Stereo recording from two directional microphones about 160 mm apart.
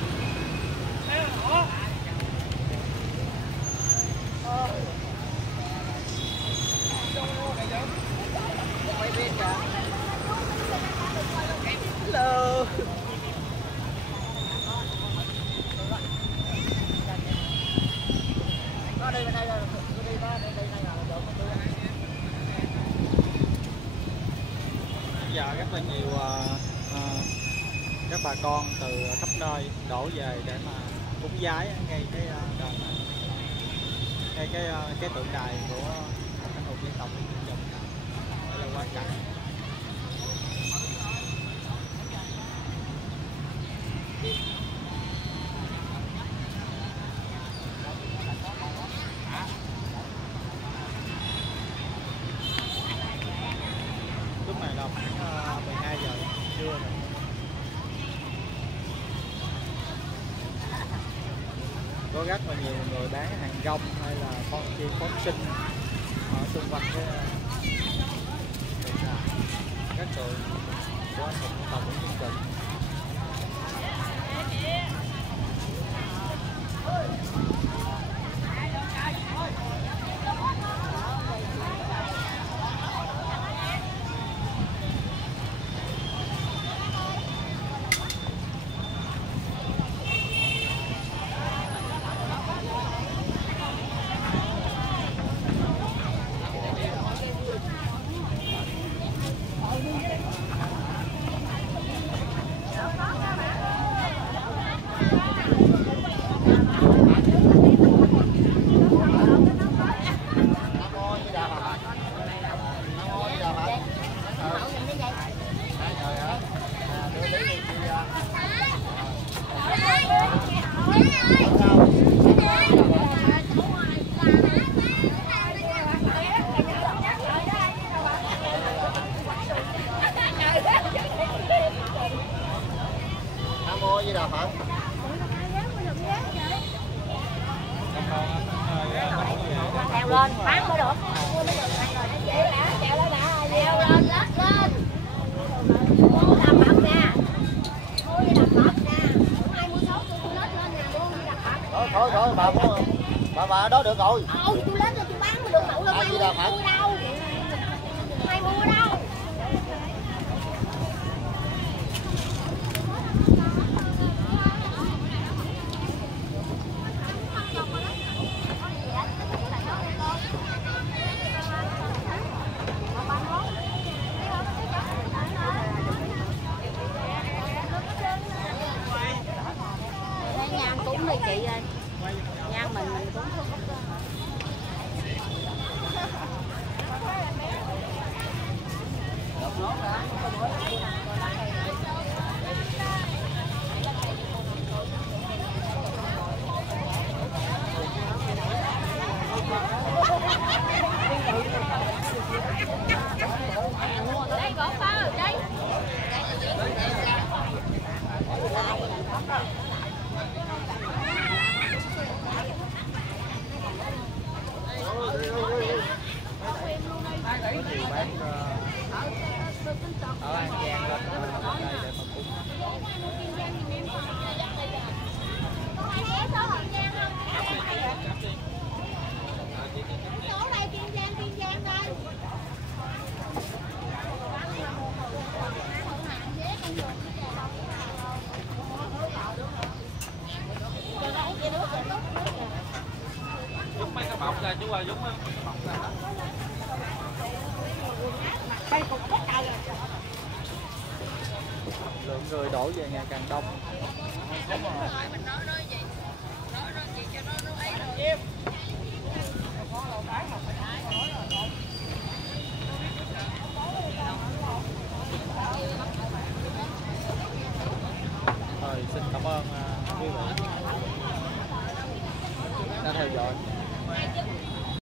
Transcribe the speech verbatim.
Hello. Nó đi bên đây rồi, đi ra đây đây này rồi, đổ con đưa. Giờ rất là nhiều uh, uh, các bà con từ khắp nơi đổ về để mà cúng vái ngay cái uh, đền này, ngay cái uh, cái tượng đài của anh hùng dân tộc Nguyễn Trọng. Đây là quan trọng. Lúc này là khoảng mười hai giờ trưa rồi. Có rất là nhiều người bán hàng rong hay là con chim phóng sinh ở xung quanh cái các tượng của anh hùng dân tộc Nguyễn Trọng. Với Đà Phật. Trèo lên, bán mới được. Trèo lên đã, trèo lên, lết lên. Mua Đà Phật nha. Mua với Đà Phật nha. Hai mươi sáu tôi lết lên nè, mua với Đà Phật. Thôi thôi thôi, bà bà bà đó được rồi. Ôi tôi lết lên tôi bán mới được mẫu lên. Ai với Đà Phật? Đâu? Ai mua đâu? Cúng đi chị ơi, nhang mình mình cúng thuốc. Đây bỏ pha rồi đây. Bán ở An Giang lên đây để mà cúng. Dúng mấy cái bọc ra chú ơi, dúng mấy cái bọc ra. Lượng người đổ về ngày càng đông. Rồi, xin cảm ơn quý vị đã theo dõi.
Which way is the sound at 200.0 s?
45° left (ahead or behind).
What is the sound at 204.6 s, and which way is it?
Vehicle, 10° left (ahead or behind).